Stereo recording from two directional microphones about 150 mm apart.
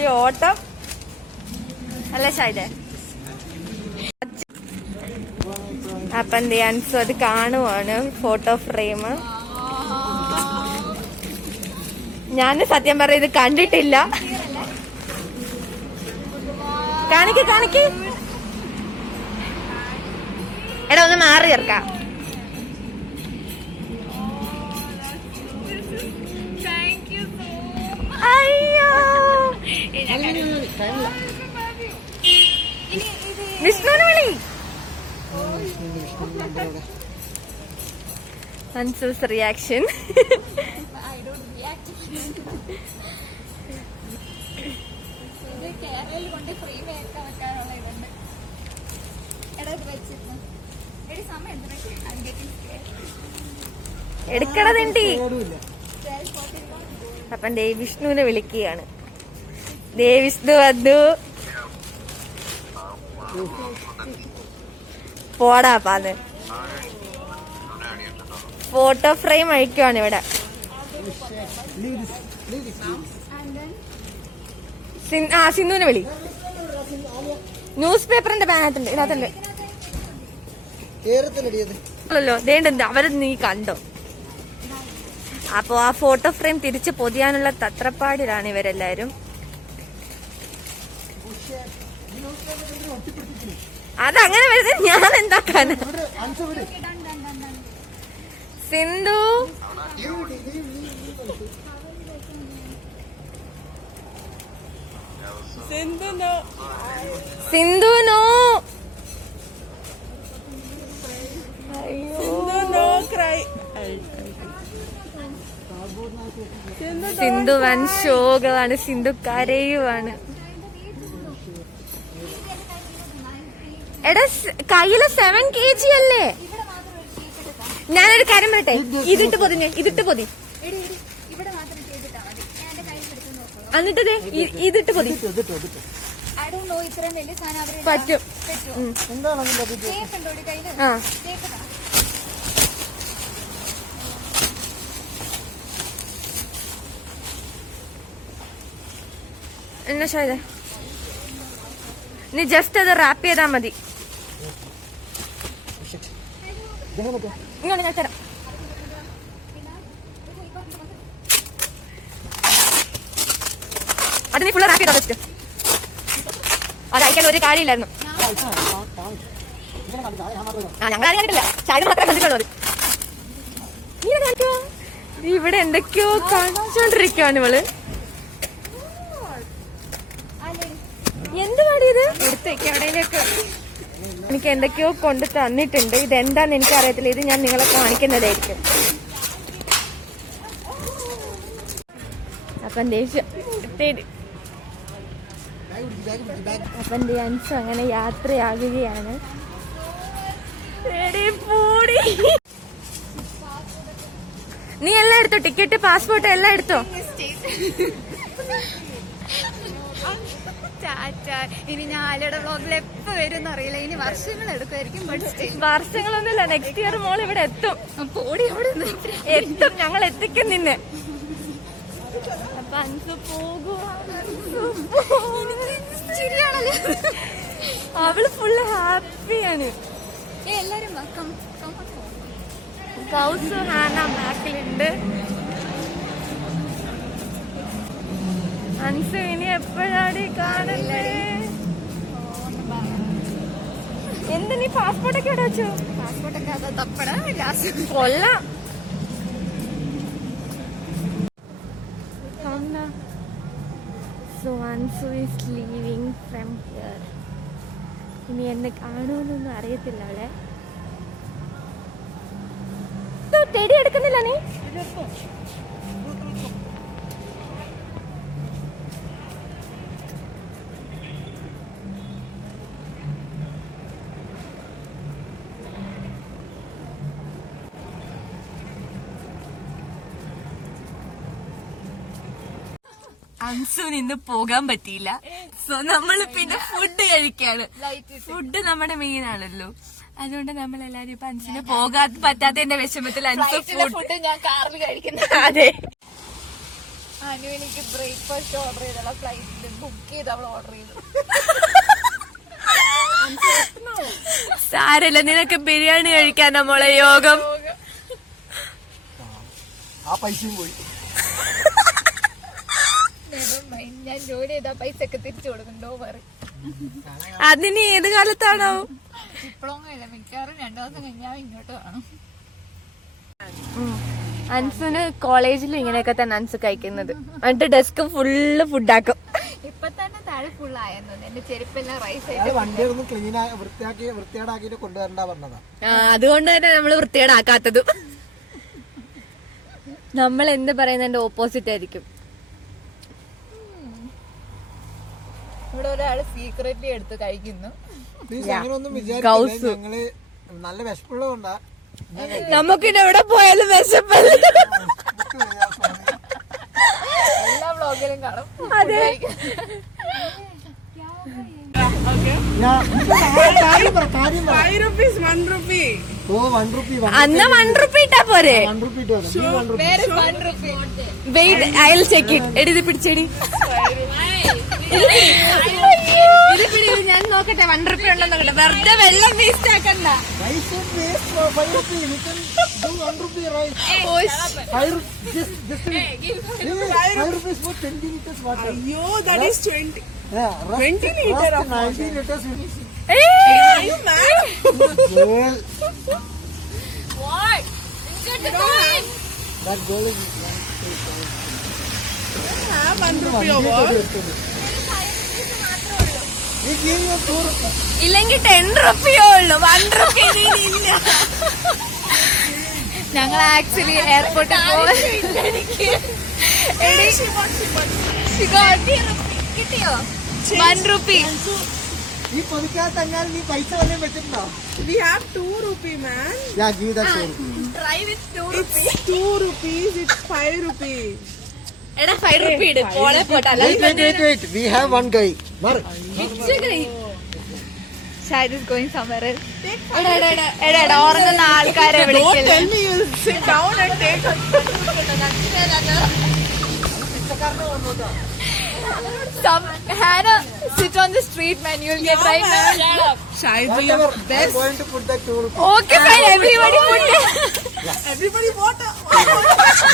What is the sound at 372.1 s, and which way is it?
Speech, 40° right (ahead or behind).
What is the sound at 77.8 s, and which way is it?
A woman's voice, 25° right (ahead or behind).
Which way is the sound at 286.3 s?
25° left (ahead or behind).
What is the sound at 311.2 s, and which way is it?
Chicken, 10° right (ahead or behind).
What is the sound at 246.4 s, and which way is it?
Speech, 25° right (ahead or behind).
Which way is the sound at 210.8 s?
10° right (ahead or behind).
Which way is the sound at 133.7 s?
40° left (ahead or behind).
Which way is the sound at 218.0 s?
30° right (ahead or behind).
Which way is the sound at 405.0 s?
90° right.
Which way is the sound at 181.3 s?
30° left (ahead or behind).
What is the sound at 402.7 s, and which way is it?
Speech, 65° right (ahead or behind).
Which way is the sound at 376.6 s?
30° left (ahead or behind).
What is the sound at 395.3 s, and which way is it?
Speech, 50° left (ahead or behind).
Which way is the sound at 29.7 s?
40° right (ahead or behind).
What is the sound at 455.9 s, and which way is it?
Speech, 15° right (ahead or behind).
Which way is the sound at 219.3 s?
15° left (ahead or behind).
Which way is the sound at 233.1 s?
10° left (ahead or behind).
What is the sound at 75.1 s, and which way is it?
A woman's voice, 15° right (ahead or behind).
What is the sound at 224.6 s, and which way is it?
Speech, 20° left (ahead or behind).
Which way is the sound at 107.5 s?
25° right (ahead or behind).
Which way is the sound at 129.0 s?
45° left (ahead or behind).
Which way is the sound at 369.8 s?
90° right.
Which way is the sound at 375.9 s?
5° right (ahead or behind).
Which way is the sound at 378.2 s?
40° right (ahead or behind).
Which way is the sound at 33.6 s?
15° right (ahead or behind).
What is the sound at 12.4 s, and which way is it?
A woman's voice, centre (ahead or behind).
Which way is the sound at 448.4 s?
10° left (ahead or behind).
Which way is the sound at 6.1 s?
5° left (ahead or behind).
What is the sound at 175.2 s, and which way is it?
Speech, centre (ahead or behind).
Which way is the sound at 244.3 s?
10° left (ahead or behind).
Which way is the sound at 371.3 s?
20° right (ahead or behind).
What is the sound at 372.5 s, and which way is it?
Speech, 5° right (ahead or behind).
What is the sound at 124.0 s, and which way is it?
A woman's voice, 20° right (ahead or behind).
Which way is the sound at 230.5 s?
35° right (ahead or behind).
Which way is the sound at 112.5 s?
40° left (ahead or behind).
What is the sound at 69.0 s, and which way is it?
A woman's voice, 10° right (ahead or behind).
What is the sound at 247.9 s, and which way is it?
Speech, 15° left (ahead or behind).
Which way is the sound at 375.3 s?
15° right (ahead or behind).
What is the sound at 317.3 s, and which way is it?
Speech, 10° right (ahead or behind).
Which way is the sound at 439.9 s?
30° left (ahead or behind).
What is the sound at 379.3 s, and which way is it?
A woman's voice, 65° right (ahead or behind).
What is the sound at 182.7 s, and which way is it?
Speech, 90° left.